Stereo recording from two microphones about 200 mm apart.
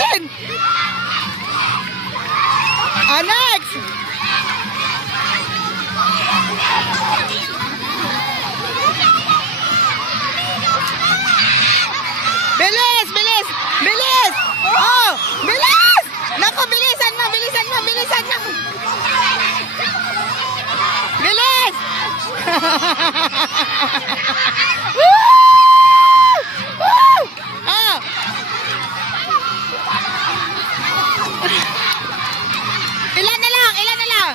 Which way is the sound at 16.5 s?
15° left (ahead or behind).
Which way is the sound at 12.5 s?
5° left (ahead or behind).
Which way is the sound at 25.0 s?
5° left (ahead or behind).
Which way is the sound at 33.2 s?
Centre (ahead or behind).